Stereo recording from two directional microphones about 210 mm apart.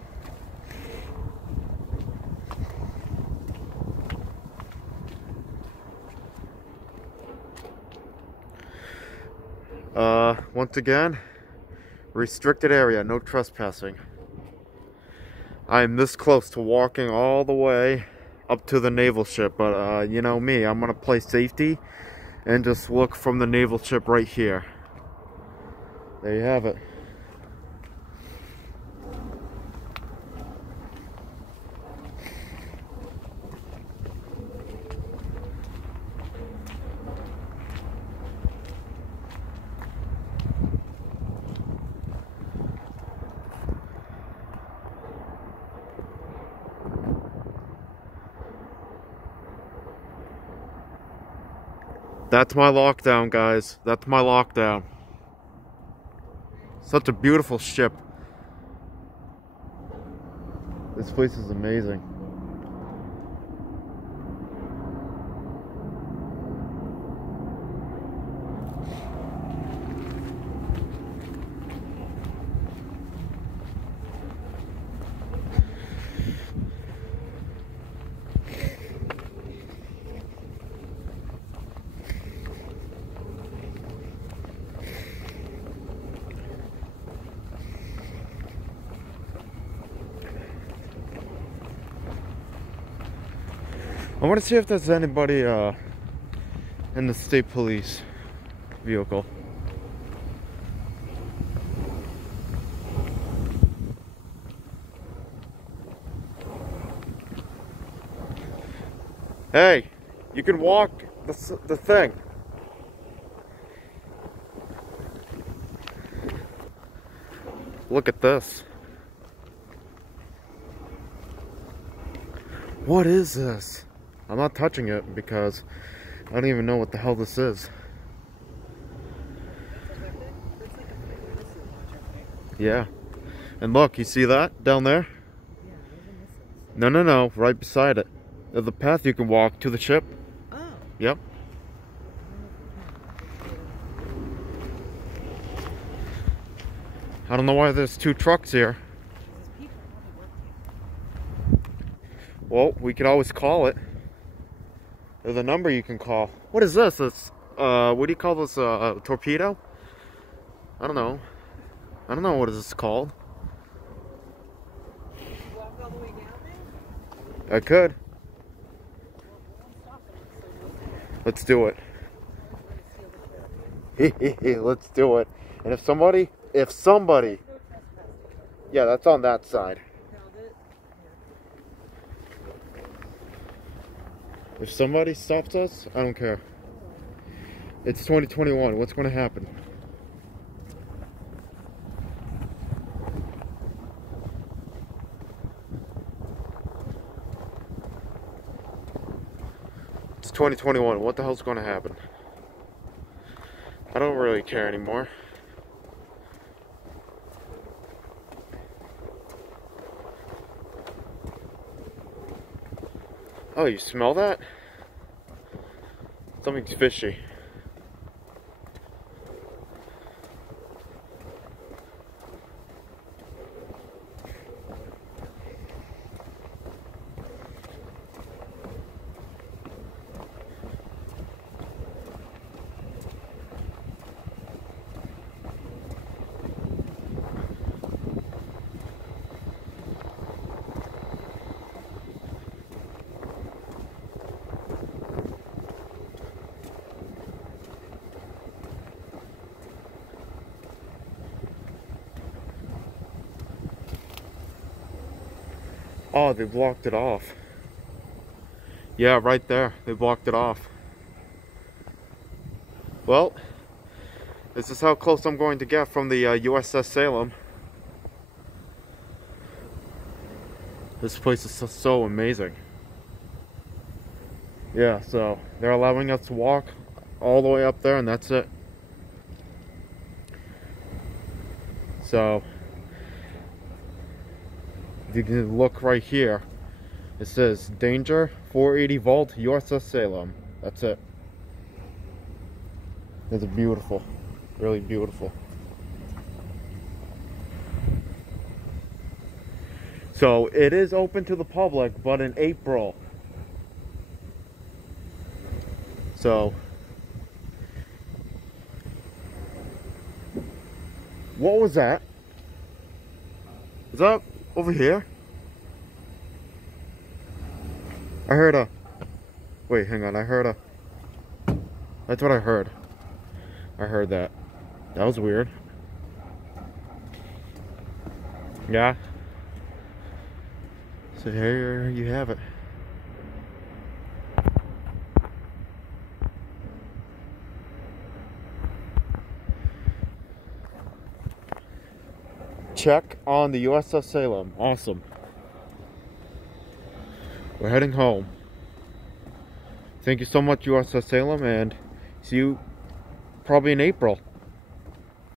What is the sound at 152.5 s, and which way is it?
Speech, 5° right (ahead or behind).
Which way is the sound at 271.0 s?
Centre (ahead or behind).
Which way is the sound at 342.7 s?
Centre (ahead or behind).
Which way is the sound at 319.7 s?
15° right (ahead or behind).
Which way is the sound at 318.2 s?
15° right (ahead or behind).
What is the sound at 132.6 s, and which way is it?
Speech, 5° right (ahead or behind).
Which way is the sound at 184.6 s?
35° left (ahead or behind).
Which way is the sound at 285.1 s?
Centre (ahead or behind).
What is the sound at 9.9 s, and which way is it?
Speech, 5° left (ahead or behind).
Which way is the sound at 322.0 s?
10° right (ahead or behind).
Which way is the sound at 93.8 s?
10° right (ahead or behind).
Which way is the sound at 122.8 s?
10° right (ahead or behind).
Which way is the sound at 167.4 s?
10° right (ahead or behind).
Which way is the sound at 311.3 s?
15° right (ahead or behind).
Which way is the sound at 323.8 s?
5° right (ahead or behind).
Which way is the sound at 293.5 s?
15° right (ahead or behind).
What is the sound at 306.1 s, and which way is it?
Speech, centre (ahead or behind).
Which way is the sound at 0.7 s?
15° right (ahead or behind).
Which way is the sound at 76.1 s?
15° right (ahead or behind).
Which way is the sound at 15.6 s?
Centre (ahead or behind).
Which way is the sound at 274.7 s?
10° right (ahead or behind).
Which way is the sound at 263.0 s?
Centre (ahead or behind).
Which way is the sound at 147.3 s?
5° right (ahead or behind).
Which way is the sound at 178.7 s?
5° right (ahead or behind).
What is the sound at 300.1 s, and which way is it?
Speech, 10° right (ahead or behind).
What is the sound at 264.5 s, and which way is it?
Speech, 5° left (ahead or behind).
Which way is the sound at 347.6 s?
Centre (ahead or behind).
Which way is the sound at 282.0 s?
5° right (ahead or behind).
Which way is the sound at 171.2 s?
10° right (ahead or behind).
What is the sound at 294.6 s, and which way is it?
Speech, 5° right (ahead or behind).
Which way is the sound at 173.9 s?
Centre (ahead or behind).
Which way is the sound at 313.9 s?
5° right (ahead or behind).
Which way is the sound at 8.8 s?
Centre (ahead or behind).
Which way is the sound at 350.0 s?
5° right (ahead or behind).